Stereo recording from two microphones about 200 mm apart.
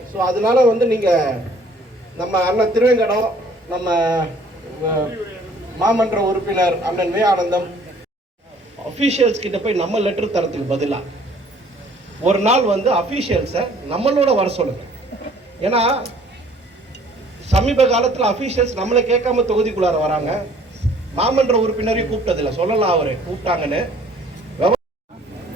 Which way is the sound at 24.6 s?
25° right (ahead or behind).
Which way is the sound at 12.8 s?
30° right (ahead or behind).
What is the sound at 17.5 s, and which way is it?
A man's voice, 35° right (ahead or behind).